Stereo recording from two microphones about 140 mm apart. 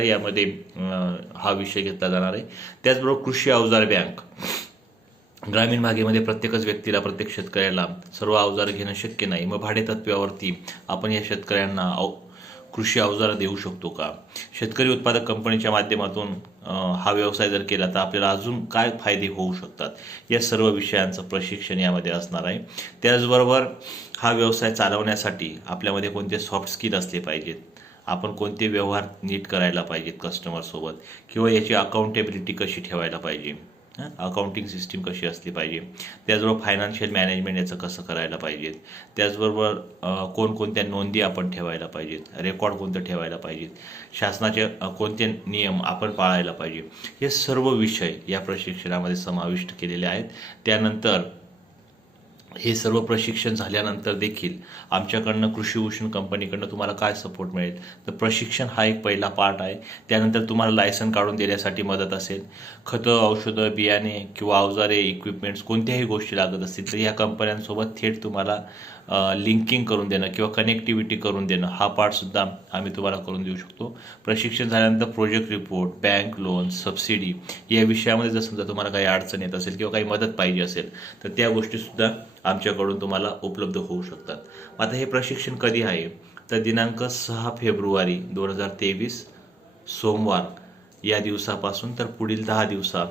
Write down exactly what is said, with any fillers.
यामध्ये हा विषय घेतला जाणार आहे। त्याचबरोबर कृषी अवजार बँक, ग्रामीण भागेमध्ये प्रत्येकच व्यक्तीला प्रत्येक शेतकऱ्याला सर्व अवजार घेणं शक्य नाही, मग भाडे तत्वावरती आपण या शेतकऱ्यांना कृषी अवजार देऊ शकतो का? शेतकरी उत्पादक कंपनीच्या माध्यमातून हा व्यवसाय जर केला तर आपल्याला अजून काय फायदे होऊ शकतात, या सर्व विषयांचं प्रशिक्षण यामध्ये असणार आहे। त्याचबरोबर हा व्यवसाय चालवण्यासाठी आपल्यामध्ये कोणते सॉफ्ट स्किल असले पाहिजेत, आपण कोणते व्यवहार नीट करायला पाहिजेत कस्टमरसोबत, किंवा याची अकाउंटेबिलिटी कशी ठेवायला पाहिजे, अकाउंटिंग सिस्टीम कशी असली पाहिजे, त्याचबरोबर फायनान्शियल मॅनेजमेंट याचं कसं करायला पाहिजेत, त्याचबरोबर कोणकोणत्या नोंदी आपण ठेवायला पाहिजेत, रेकॉर्ड कोणतं ठेवायला पाहिजेत, शासनाचे कोणते नियम आपण पाळायला पाहिजे, हे सर्व विषय या प्रशिक्षणामध्ये समाविष्ट केलेले आहेत। त्यानंतर हे सर्व प्रशिक्षण झाल्यानंतर देखील आमच्याकडनं कृषी भूषण कंपनीकडनं तुम्हाला काय सपोर्ट मिळेल, तर प्रशिक्षण हा एक पहिला पार्ट आहे। त्यानंतर तुम्हाला लायसन काढून देण्यासाठी मदत असेल, खतं, औषधं, बियाणे किंवा अवजारे, इक्विपमेंट्स कोणत्याही गोष्टी लागत असतील तर या कंपन्यांसोबत थेट तुम्हाला लिंकिंग करून देणं किंवा कनेक्टिव्हिटी करून देणं हा पार्टसुद्धा आम्ही तुम्हाला करून देऊ शकतो। प्रशिक्षण झाल्यानंतर project report, bank loan, subsidy या विषयामध्ये जर समजा तुम्हाला काही अडचण येत असेल किंवा काही मदत पाहिजे असेल तर त्या गोष्टीसुद्धा आमच्याकडून तुम्हाला उपलब्ध होऊ शकतात। आता हे प्रशिक्षण कधी आहे तर दिनांक सहा फेब्रुवारी दोन हजार तेवीस सोमवार या दिवसापासून तर पुढील दहा दिवसा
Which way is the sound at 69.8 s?
25° left (ahead or behind).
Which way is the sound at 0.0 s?
25° left (ahead or behind).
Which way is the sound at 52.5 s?
25° left (ahead or behind).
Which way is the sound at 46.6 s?
25° left (ahead or behind).